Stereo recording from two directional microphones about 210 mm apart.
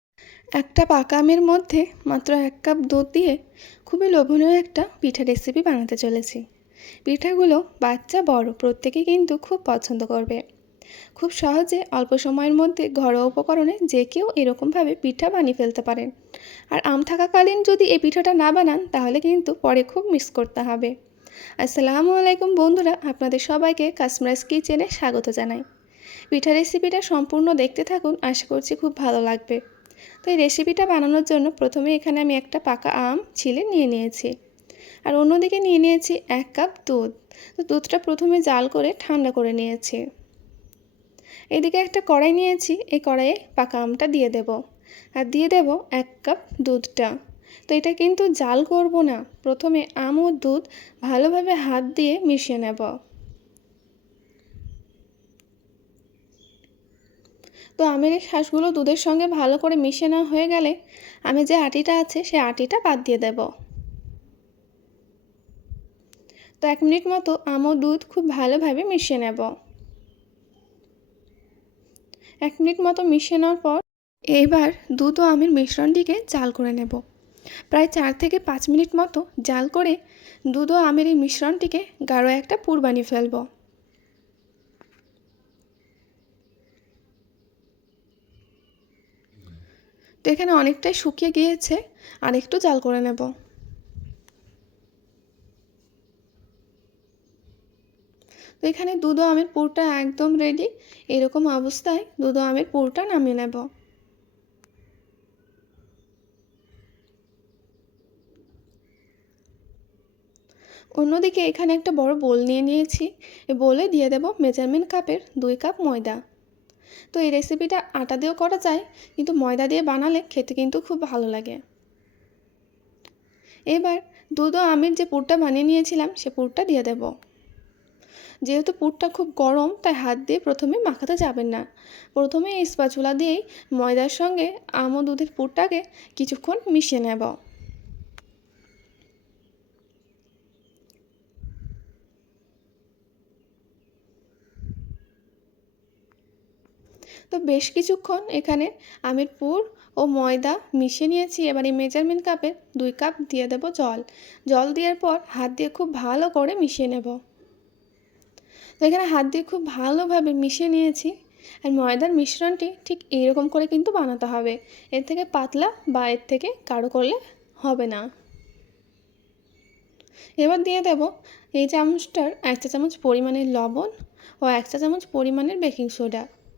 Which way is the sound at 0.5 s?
35° left (ahead or behind).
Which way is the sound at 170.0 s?
30° left (ahead or behind).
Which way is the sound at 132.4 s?
30° left (ahead or behind).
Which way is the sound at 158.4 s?
30° left (ahead or behind).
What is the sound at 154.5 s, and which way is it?
A woman's voice, 35° left (ahead or behind).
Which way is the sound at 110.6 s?
30° left (ahead or behind).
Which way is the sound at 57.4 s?
30° left (ahead or behind).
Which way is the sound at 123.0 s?
35° left (ahead or behind).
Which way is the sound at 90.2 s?
35° left (ahead or behind).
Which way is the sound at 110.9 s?
25° left (ahead or behind).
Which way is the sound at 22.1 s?
35° left (ahead or behind).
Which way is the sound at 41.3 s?
35° left (ahead or behind).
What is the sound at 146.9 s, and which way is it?
Speech, 30° left (ahead or behind).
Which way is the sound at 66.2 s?
30° left (ahead or behind).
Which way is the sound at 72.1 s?
30° left (ahead or behind).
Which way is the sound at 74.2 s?
40° left (ahead or behind).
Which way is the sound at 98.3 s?
35° left (ahead or behind).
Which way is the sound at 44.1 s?
35° left (ahead or behind).